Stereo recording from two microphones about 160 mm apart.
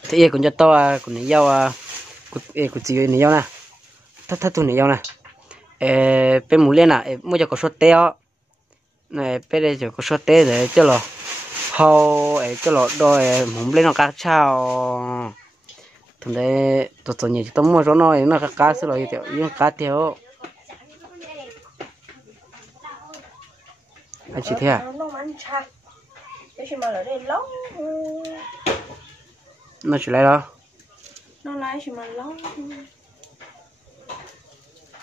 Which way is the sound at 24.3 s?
20° right (ahead or behind).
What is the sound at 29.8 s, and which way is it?
A woman's voice, 10° right (ahead or behind).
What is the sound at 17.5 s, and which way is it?
Speech, 10° right (ahead or behind).